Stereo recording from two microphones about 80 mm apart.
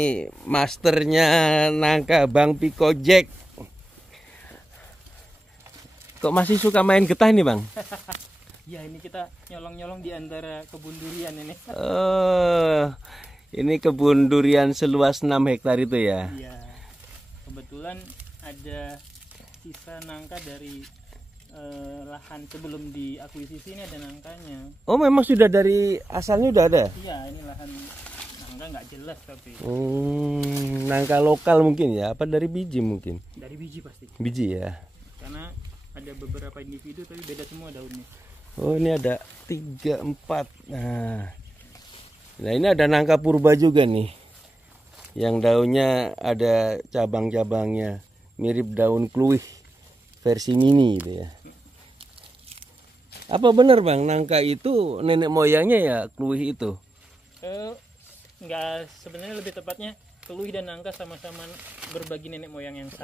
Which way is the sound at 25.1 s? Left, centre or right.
Right.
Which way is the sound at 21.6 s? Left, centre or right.
Centre.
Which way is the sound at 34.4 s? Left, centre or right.
Centre.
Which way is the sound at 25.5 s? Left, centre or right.
Right.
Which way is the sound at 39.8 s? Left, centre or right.
Centre.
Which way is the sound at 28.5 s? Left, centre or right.
Left.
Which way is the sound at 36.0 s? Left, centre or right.
Right.